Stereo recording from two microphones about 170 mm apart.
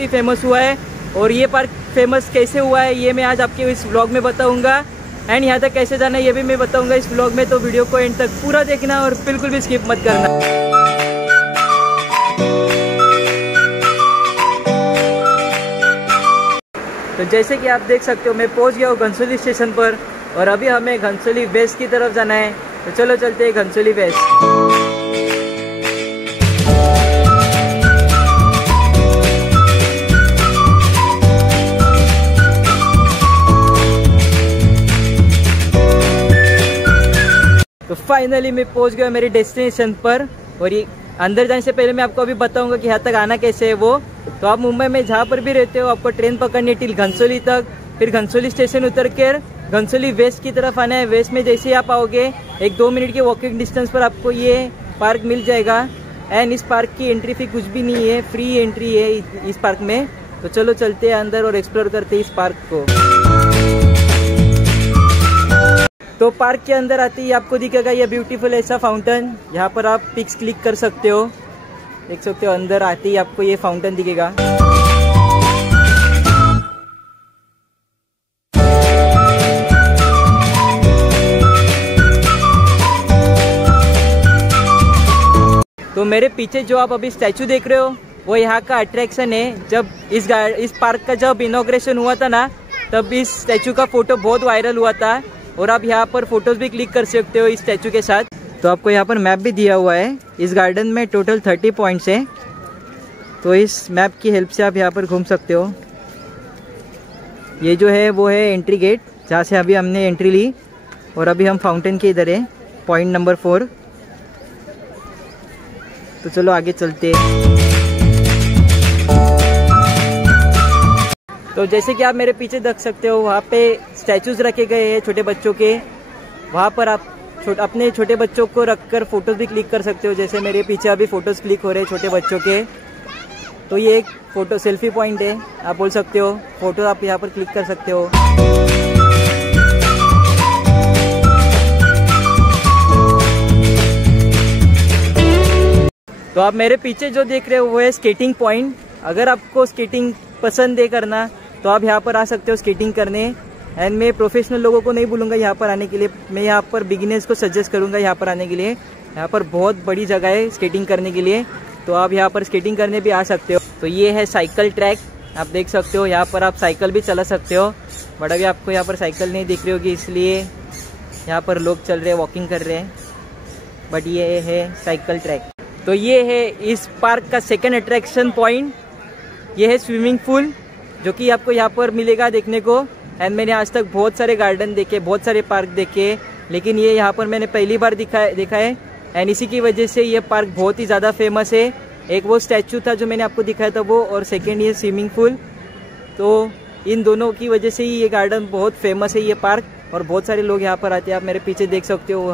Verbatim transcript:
Famous हुआ है और ये पार्क फेमस कैसे हुआ है ये मैं आज आपके इस व्लॉग में बताऊंगा एंड यहाँ तक कैसे जाना है ये भी मैं बताऊंगा इस व्लॉग में। तो वीडियो को एंड तक पूरा देखना और बिल्कुल भी स्किप मत करना। तो जैसे कि आप देख सकते हो मैं पहुँच गया हूँ घनसोली स्टेशन पर और अभी हमें घनसोली वेस्ट की तरफ जाना है। तो चलो चलते हैं घनसोली वेस्ट। तो फाइनली मैं पहुंच गया मेरी डेस्टिनेशन पर और ये अंदर जाने से पहले मैं आपको अभी बताऊंगा कि यहाँ तक आना कैसे है वो। तो आप मुंबई में जहाँ पर भी रहते हो आपको ट्रेन पकड़नी है टिल घनसोली तक, फिर घनसोली स्टेशन उतर कर घनसोली वेस्ट की तरफ आना है। वेस्ट में जैसे ही आप आओगे एक दो मिनट के वॉकिंग डिस्टेंस पर आपको ये पार्क मिल जाएगा एंड इस पार्क की एंट्री फी कुछ भी नहीं है, फ्री एंट्री है इस पार्क में। तो चलो चलते हैं अंदर और एक्सप्लोर करते हैं इस पार्क को। तो पार्क के अंदर आते ही आपको दिखेगा ये ब्यूटीफुल ऐसा फाउंटेन, यहाँ पर आप पिक्स क्लिक कर सकते हो। देख सकते हो अंदर आते ही आपको ये फाउंटेन दिखेगा। तो मेरे पीछे जो आप अभी स्टैचू देख रहे हो वो यहाँ का अट्रैक्शन है। जब इस इस पार्क का जब इनॉग्रेशन हुआ था ना तब इस स्टैचू का फोटो बहुत वायरल हुआ था और आप यहाँ पर फोटोज भी क्लिक कर सकते हो इस स्टैचू के साथ। तो आपको यहाँ पर मैप भी दिया हुआ है। इस गार्डन में टोटल थर्टी पॉइंट्स हैं, तो इस मैप की हेल्प से आप यहाँ पर घूम सकते हो। ये जो है वो है एंट्री गेट जहाँ से अभी हमने एंट्री ली और अभी हम फाउंटेन के इधर है पॉइंट नंबर फोर। तो चलो आगे चलते हैं। तो जैसे कि आप मेरे पीछे देख सकते हो वहाँ पे स्टैचूज रखे गए हैं छोटे बच्चों के। वहाँ पर आप छो, अपने छोटे बच्चों को रखकर फोटोज भी क्लिक कर सकते हो। जैसे मेरे पीछे अभी फोटोज क्लिक हो रहे हैं छोटे बच्चों के। तो ये एक फोटो सेल्फी पॉइंट है, आप बोल सकते हो। फोटो आप यहाँ पर क्लिक कर सकते हो। तो आप मेरे पीछे जो देख रहे हो वो है स्केटिंग पॉइंट। अगर आपको स्केटिंग पसंद है करना तो आप यहाँ पर आ सकते हो स्केटिंग करने। एंड मैं प्रोफेशनल लोगों को नहीं बोलूँगा यहाँ पर आने के लिए, मैं यहाँ पर बिगिनर्स को सजेस्ट करूँगा यहाँ पर आने के लिए। यहाँ पर बहुत बड़ी जगह है स्केटिंग करने के लिए, तो आप यहाँ पर स्केटिंग करने भी आ सकते हो। तो ये है साइकिल ट्रैक, आप देख सकते हो। यहाँ पर आप साइकिल भी चला सकते हो, बट अभी आपको यहाँ पर साइकिल नहीं दिख रही होगी इसलिए यहाँ पर लोग चल रहे हैं, वॉकिंग कर रहे हैं। बट ये है साइकिल ट्रैक। तो ये है इस पार्क का सेकेंड अट्रैक्शन पॉइंट। ये है स्विमिंग पूल जो कि आपको यहाँ पर मिलेगा देखने को। एंड मैंने आज तक बहुत सारे गार्डन देखे, बहुत सारे पार्क देखे, लेकिन ये यहाँ पर मैंने पहली बार दिखा देखा है। एंड इसी की वजह से ये पार्क बहुत ही ज़्यादा फेमस है। एक वो स्टैचू था जो मैंने आपको दिखाया था वो, और सेकेंड ये स्विमिंग पूल। तो इन दोनों की वजह से ही ये गार्डन बहुत फेमस है ये पार्क, और बहुत सारे लोग यहाँ पर आते हैं। आप मेरे पीछे देख सकते हो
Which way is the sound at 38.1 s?
10° right (ahead or behind).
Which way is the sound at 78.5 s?
Centre (ahead or behind).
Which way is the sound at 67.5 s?
10° right (ahead or behind).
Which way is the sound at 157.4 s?
10° right (ahead or behind).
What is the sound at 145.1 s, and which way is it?
Speech, centre (ahead or behind).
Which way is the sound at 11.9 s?
Centre (ahead or behind).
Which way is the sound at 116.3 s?
10° left (ahead or behind).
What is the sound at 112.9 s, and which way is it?
A man's voice, 5° left (ahead or behind).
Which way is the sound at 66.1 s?
15° right (ahead or behind).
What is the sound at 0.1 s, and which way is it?
Speech, 5° right (ahead or behind).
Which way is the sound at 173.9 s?
10° right (ahead or behind).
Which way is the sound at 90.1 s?
Centre (ahead or behind).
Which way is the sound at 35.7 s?
Centre (ahead or behind).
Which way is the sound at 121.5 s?
10° right (ahead or behind).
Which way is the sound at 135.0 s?
15° right (ahead or behind).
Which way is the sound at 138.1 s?
Centre (ahead or behind).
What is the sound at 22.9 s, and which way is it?
Speech, 10° left (ahead or behind).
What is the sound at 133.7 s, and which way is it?
Speech, 15° right (ahead or behind).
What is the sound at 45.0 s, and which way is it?
Speech, 10° right (ahead or behind).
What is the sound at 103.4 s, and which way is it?
Speech, centre (ahead or behind).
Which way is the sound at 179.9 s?
5° right (ahead or behind).